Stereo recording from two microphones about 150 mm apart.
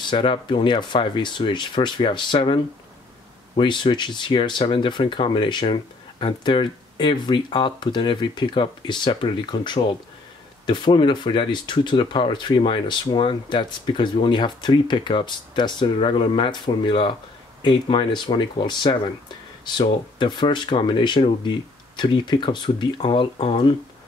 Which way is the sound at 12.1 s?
30° left (ahead or behind).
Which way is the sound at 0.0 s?
30° left (ahead or behind).